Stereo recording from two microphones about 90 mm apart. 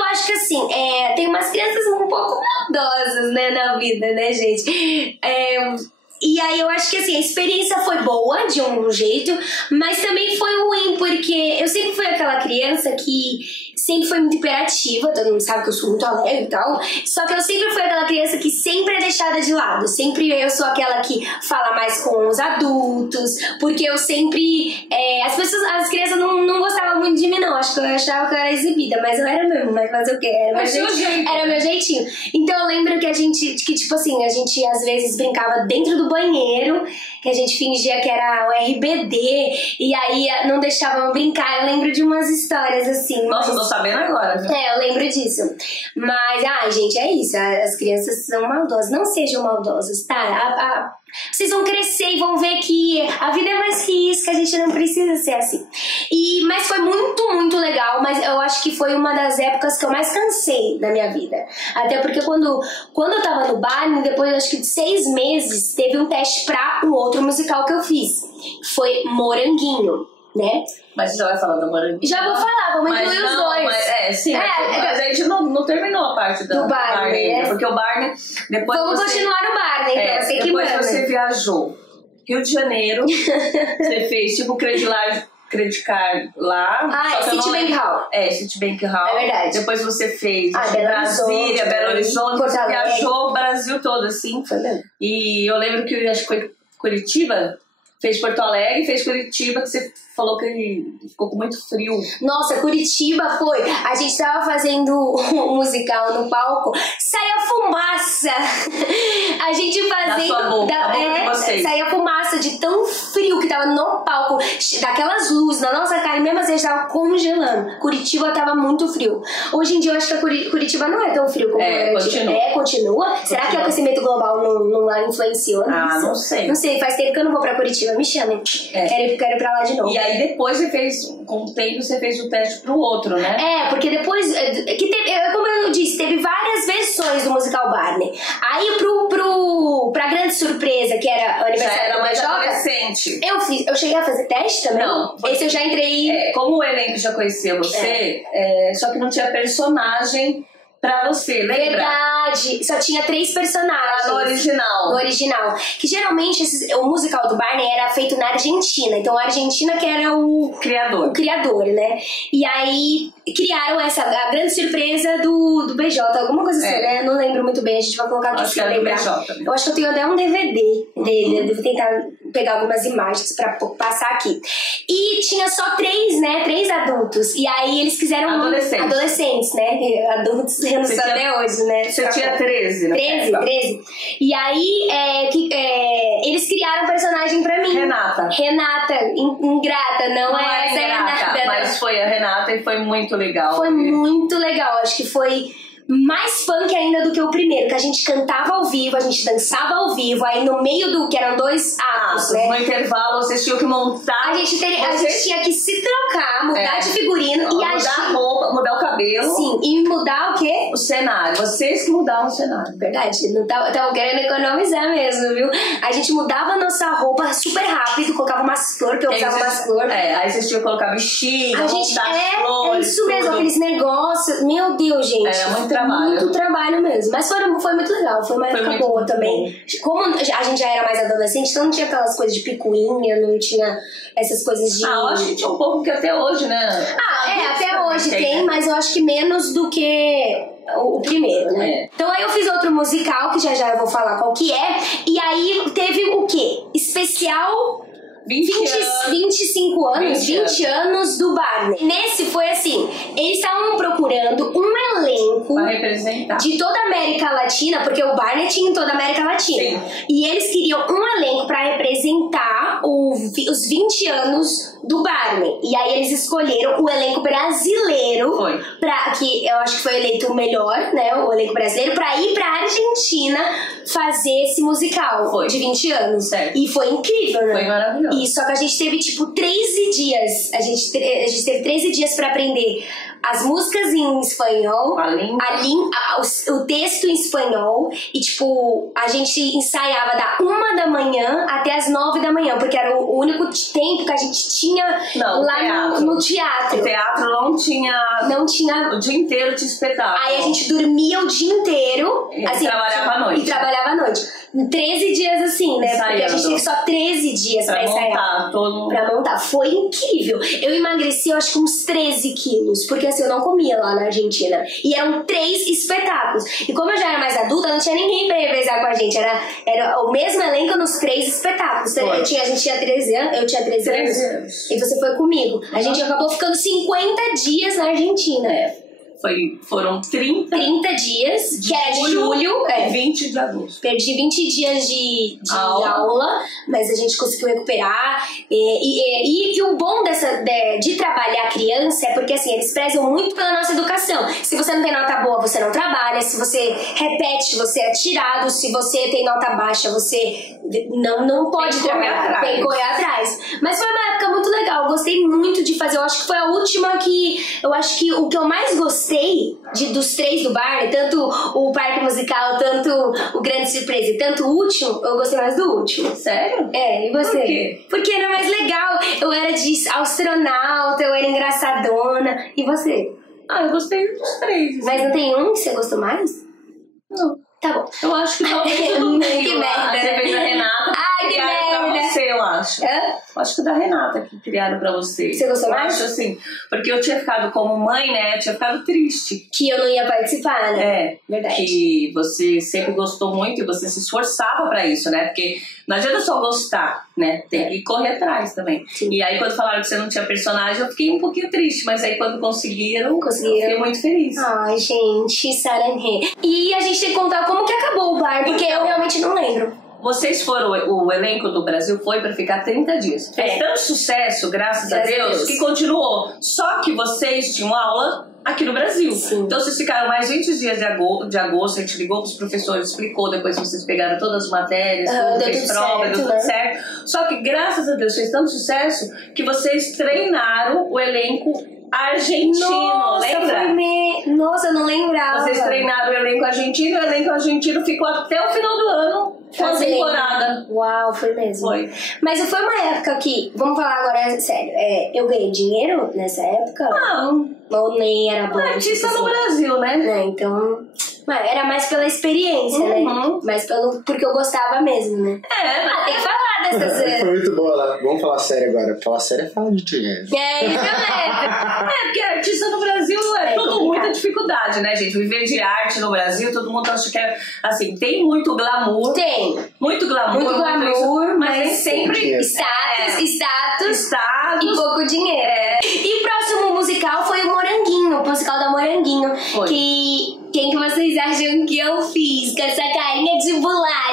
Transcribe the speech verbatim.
Eu acho que assim, é, tem umas crianças um pouco maldosas, né, na vida, né, gente? É... E aí eu acho que assim, a experiência foi boa de um jeito, mas também foi ruim, porque eu sempre fui aquela criança que sempre foi muito hiperativa, todo mundo sabe que eu sou muito alegre e tal, só que eu sempre fui aquela criança que sempre é deixada de lado, sempre eu sou aquela que fala mais com os adultos, porque eu sempre, é, as pessoas, as crianças não, não gostavam muito de mim não, acho que eu achava que eu era exibida, mas eu era mesmo, mas fazer o quê? Era meu, jeitinho, era meu jeitinho. Então eu lembro que a gente, que tipo assim, a gente às vezes brincava dentro do banheiro, que a gente fingia que era o R B D, e aí não deixavam brincar. Eu lembro de umas histórias assim. Nossa, mas... eu tô sabendo agora. Viu? É, eu lembro disso. Mas, ai, gente, é isso. As crianças são maldosas. Não sejam maldosas, tá? A, a... Vocês vão crescer e vão ver que a vida é mais que isso, que a gente não precisa ser assim. E, mas foi muito, muito legal, mas eu acho que foi uma das épocas que eu mais cansei na minha vida. Até porque quando, quando eu tava no Barney, depois acho que de seis meses, teve um teste pra um outro musical que eu fiz. Foi Moranguinho, né? Mas você já vai falar da Moranguinho? Já vou falar, vamos mas incluir não, os dois. Mas, é, sim, é, mas é, a gente não, não terminou a parte da, do Barney, Barney é. Porque o Barney... Depois vamos você, continuar no Barney, é, então você que manda. Depois você viajou Rio de Janeiro, você fez tipo Credilar... Credit Card lá. Ah, é Citibank Hall. É, Citibank Hall. É verdade. Depois você fez ah, Belo Brasília, Belo Horizonte, você viajou o Brasil todo, assim. Foi mesmo. E eu lembro que acho que foi Curitiba, fez Porto Alegre, fez Curitiba, que você falou que ficou com muito frio. Nossa, Curitiba foi. A gente tava fazendo um musical no palco, saía fumaça. A gente fazendo. Da sua boca, da, é, vocês. Saía fumaça de tão frio que tava no palco, daquelas luzes na nossa cara, e mesmo assim a gente tava congelando. Curitiba tava muito frio. Hoje em dia eu acho que a Curitiba não é tão frio como é. É, continua. É, continua. continua. Será que o aquecimento global não, não influenciou? Ah, não sei. Não sei, faz tempo que eu não vou pra Curitiba, me chamem. É. Quero, quero ir pra lá de novo. E aí depois você fez, com o tempo você fez o teste pro outro, né? É, porque depois, que teve, como eu disse, teve várias versões do musical Barney. Aí pro, pro, pra grande surpresa, que era o aniversário já era mais adolescente. Eu fiz, eu cheguei a fazer teste também? Não. Esse eu já entrei... É, como o elenco já conhecia você, é. É, só que não tinha personagem pra você, lembra? Verdade, só tinha três personagens. No original. No original. Que geralmente esses, o musical do Barney era feito na Argentina. Então a Argentina que era o criador, o criador, né? E aí criaram essa, a grande surpresa do, do B J, alguma coisa assim, é. né? Não lembro muito bem, a gente vai colocar aqui se lembrar. B J, eu acho que eu tenho até um D V D dele, uhum. Eu devo tentar pegar algumas imagens pra passar aqui. E tinha só três, né? Três adultos. E aí eles quiseram... Adolescentes. Adolescentes, né? Adultos eu não sou até hoje, né? Você tinha treze, né? treze, treze. E aí, é, que, é, eles criaram um personagem pra mim. Renata. Renata, ingrata, não, não é essa ingrata, Renata. Mas não. Foi a Renata e foi muito legal. Foi porque... muito legal, acho que foi... mais funk ainda do que o primeiro, que a gente cantava ao vivo, a gente dançava ao vivo, aí no meio do que eram dois atos, ah, né? No intervalo vocês tinham que montar. A gente, teria, vocês... a gente tinha que se trocar, mudar é. de figurino e mudar a roupa, mudar o cabelo. Sim, e mudar o quê? O cenário. Vocês que mudavam o cenário. Verdade, não estavam querendo economizar mesmo, viu? A gente mudava a nossa roupa super rápido, colocava umas flores, que eu usava umas flores. É, aí vocês tinham que colocar vestido, a gente é, flores, é isso mesmo, tudo. Aqueles negócios. Meu Deus, gente. Era muito trabalho. Muito trabalho mesmo. Mas foi, foi muito legal. Foi uma foi época boa também. Bom. Como a gente já era mais adolescente, então não tinha aquelas coisas de picuinha, não tinha essas coisas de... Ah, eu acho que tinha um pouco que até hoje, né? Ah, é, até hoje tem, tem, mas eu acho que menos do que... o primeiro, né? É. Então aí eu fiz outro musical, que já já eu vou falar qual que é. E aí teve o quê? Especial vinte, vinte, vinte e cinco anos, vinte, vinte anos do Barney. Nesse foi assim, eles estavam procurando um elenco pra representar de toda a América Latina, porque o Barney tinha em toda a América Latina. Sim. E eles queriam um elenco pra representar o, os vinte anos do Barney. E aí eles escolheram o elenco brasileiro, foi. Pra, que eu acho que foi eleito o melhor, né, o elenco brasileiro, pra ir pra Argentina fazer esse musical foi. de vinte anos. Certo. E foi incrível, né? Foi maravilhoso. E só que a gente teve, tipo, treze dias. A gente, a gente teve treze dias pra aprender as músicas em espanhol, a língua. A lim, a, o, o texto em espanhol. E, tipo, a gente ensaiava da uma da manhã até as nove da manhã, porque era o único tempo que a gente tinha não, lá teatro. No, no teatro. O teatro não tinha... Não tinha... O dia inteiro de espetáculo. Aí a gente dormia o dia inteiro. E assim, trabalhava à noite. E trabalhava à noite. treze dias assim, né? Ensaiando. Porque a gente teve só treze dias pra, pra ensaiar. Todo... Pra montar. Foi incrível. Eu emagreci, eu acho que uns treze quilos. Porque assim, eu não comia lá na Argentina. E eram três espetáculos. E como eu já era mais adulta, não tinha ninguém pra revezar com a gente. Era, era o mesmo elenco nos três espetáculos. Então, eu tinha, a gente tinha treze anos, eu tinha treze anos. E você foi comigo. A gente acabou ficando cinquenta dias na Argentina. É. Foi, foram trinta, trinta dias, de que era de julho, é. vinte de agosto. Perdi vinte dias de, de aula. aula, mas a gente conseguiu recuperar. E, e, e, e o bom dessa, de, de trabalhar criança é porque assim, eles prezam muito pela nossa educação. Se você não tem nota boa, você não trabalha. Se você repete, você é tirado. Se você tem nota baixa, você não, não pode trabalhar. Tem que correr atrás. Mas foi uma época muito legal. Eu gostei muito de fazer. Eu acho que foi a última que... Eu acho que o que eu mais gostei De, dos três do Barney, tanto o Parque Musical, tanto o Grande Surpresa e tanto o último, eu gostei mais do último. Sério? É, e você? Por quê? Porque era mais legal. Eu era de astronauta, eu era engraçadona. E você? Ah, eu gostei dos três. Mas assim. Não tem um que você gostou mais? Não. Tá bom. Eu acho que talvez eu não tenho. Que merda. Você fez a Renata. Ai, que merda. Pra você, eu acho. Hã? Eu acho que o da Renata que criaram pra você. Você gostou eu mais? Eu acho assim, porque eu tinha ficado como mãe, né? Eu tinha ficado triste. Que eu não ia participar, né? É. Verdade. Que você sempre gostou muito e você se esforçava pra isso, né? Porque não adianta só gostar, né? Tem que correr atrás também. Sim. E aí quando falaram que você não tinha personagem, eu fiquei um pouquinho triste. Mas aí quando conseguiram, conseguiram. Eu fiquei muito feliz. Ai, gente, Saranhê. E a gente tem que contar como que acabou o bar, porque então, eu realmente não lembro. Vocês foram, o elenco do Brasil foi pra ficar trinta dias. É. Fez tanto sucesso, graças, graças a, Deus, a Deus, que continuou. Só que vocês tinham aula aqui no Brasil. Sim. Então vocês ficaram mais vinte dias de agosto, de agosto, a gente ligou pros professores, explicou, depois vocês pegaram todas as matérias, ah, tudo, fez prova, deu tudo né? certo. Só que graças a Deus fez tanto sucesso que vocês treinaram o elenco argentino, Nossa, lembra? Me... Nossa, eu não lembrava. Vocês treinaram o elenco argentino, o elenco argentino ficou até o final do ano com a temporada. Uau, foi mesmo. Foi. Mas foi uma época que, vamos falar agora sério, é, eu ganhei dinheiro nessa época? Não. Ou nem era bom? Artista no Brasil, né? né? Então... Era mais pela experiência, uhum. né? Mais pelo, porque eu gostava mesmo, né? É, mas tem que falar dessas... É, foi muito boa lá. Vamos falar sério agora. Falar sério é falar de dinheiro. É, então é. É, porque artista no Brasil é, é tudo complicado. Muita dificuldade, né, gente? Viver de arte no Brasil, todo mundo acha que é... Assim, tem muito glamour. Tem. Muito glamour. Muito glamour, muito, mas nem sempre... Status, é. status, status. E pouco dinheiro. É. E o próximo musical foi o Moranguinho. O musical da Moranguinho. Foi. Que... Quem que vocês acham que eu fiz com essa carinha de bolacha?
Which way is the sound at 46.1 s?
5° right (ahead or behind).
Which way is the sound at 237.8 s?
Centre (ahead or behind).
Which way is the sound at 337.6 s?
5° right (ahead or behind).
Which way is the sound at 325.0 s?
Centre (ahead or behind).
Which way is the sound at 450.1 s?
Centre (ahead or behind).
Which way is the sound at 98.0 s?
10° left (ahead or behind).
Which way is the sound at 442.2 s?
5° right (ahead or behind).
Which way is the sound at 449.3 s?
15° left (ahead or behind).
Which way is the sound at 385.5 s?
5° right (ahead or behind).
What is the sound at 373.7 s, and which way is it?
A woman's voice, 10° left (ahead or behind).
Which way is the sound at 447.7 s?
Centre (ahead or behind).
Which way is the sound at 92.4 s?
10° left (ahead or behind).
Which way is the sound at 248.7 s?
5° right (ahead or behind).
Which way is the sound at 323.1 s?
5° right (ahead or behind).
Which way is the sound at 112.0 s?
Centre (ahead or behind).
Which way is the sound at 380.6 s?
Centre (ahead or behind).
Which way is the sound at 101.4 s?
Centre (ahead or behind).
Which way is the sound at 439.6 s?
Centre (ahead or behind).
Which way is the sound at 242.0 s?
5° right (ahead or behind).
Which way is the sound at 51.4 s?
Centre (ahead or behind).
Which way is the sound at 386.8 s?
10° left (ahead or behind).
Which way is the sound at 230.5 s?
5° right (ahead or behind).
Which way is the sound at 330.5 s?
Centre (ahead or behind).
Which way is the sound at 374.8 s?
Centre (ahead or behind).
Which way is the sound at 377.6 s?
Centre (ahead or behind).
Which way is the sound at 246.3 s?
5° right (ahead or behind).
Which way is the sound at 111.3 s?
10° left (ahead or behind).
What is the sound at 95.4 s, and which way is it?
Speech, 10° left (ahead or behind).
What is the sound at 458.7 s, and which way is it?
Speech, 40° right (ahead or behind).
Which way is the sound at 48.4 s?
5° right (ahead or behind).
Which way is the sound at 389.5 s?
Centre (ahead or behind).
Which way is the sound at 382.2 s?
10° left (ahead or behind).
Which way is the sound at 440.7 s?
Centre (ahead or behind).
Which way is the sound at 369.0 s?
Centre (ahead or behind).